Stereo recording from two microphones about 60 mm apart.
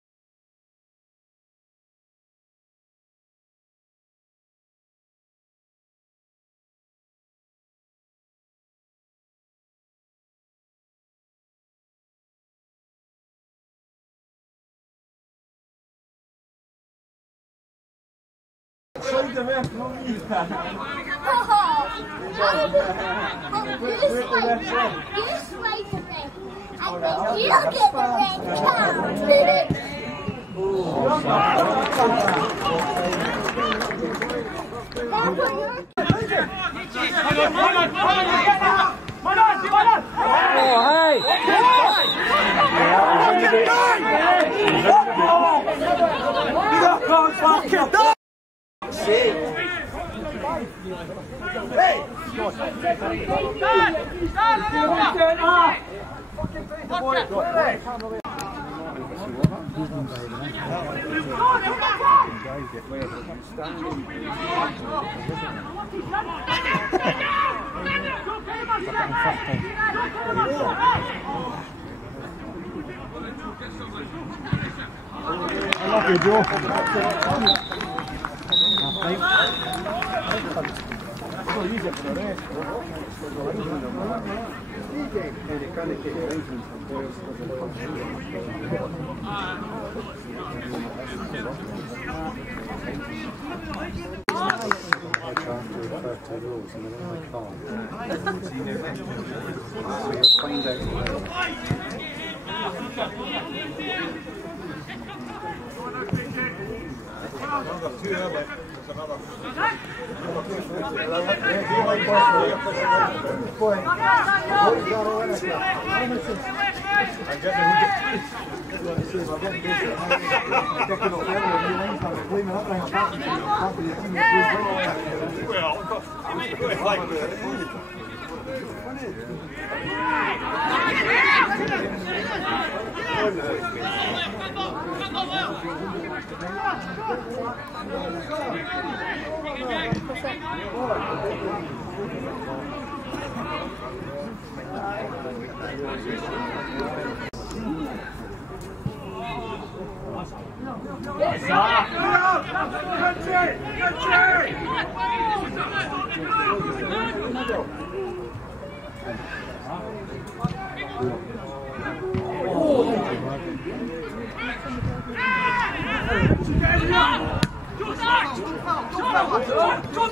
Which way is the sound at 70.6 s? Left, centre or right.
Right.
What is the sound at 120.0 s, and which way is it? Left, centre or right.
Speech, left.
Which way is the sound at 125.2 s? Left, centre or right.
Left.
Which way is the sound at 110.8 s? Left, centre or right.
Left.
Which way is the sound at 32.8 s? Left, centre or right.
Right.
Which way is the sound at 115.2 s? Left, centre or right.
Left.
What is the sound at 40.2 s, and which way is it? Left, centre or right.
Speech, left.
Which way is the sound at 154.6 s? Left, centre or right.
Centre.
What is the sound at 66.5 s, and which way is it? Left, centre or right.
Snicker, centre.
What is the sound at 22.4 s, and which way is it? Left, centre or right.
A child's voice, right.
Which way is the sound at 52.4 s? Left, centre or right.
Right.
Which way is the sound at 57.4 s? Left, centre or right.
Left.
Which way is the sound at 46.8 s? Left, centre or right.
Left.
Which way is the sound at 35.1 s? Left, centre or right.
Right.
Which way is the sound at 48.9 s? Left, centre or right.
Left.